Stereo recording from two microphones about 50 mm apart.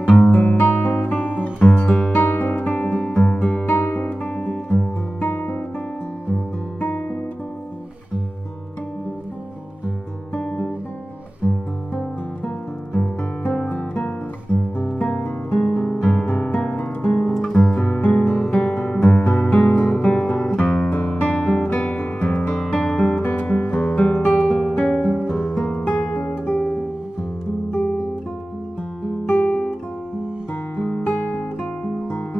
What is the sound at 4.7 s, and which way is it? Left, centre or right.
Music, left.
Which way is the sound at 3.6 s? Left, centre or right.
Left.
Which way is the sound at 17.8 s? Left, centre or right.
Left.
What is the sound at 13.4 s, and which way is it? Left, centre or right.
Music, left.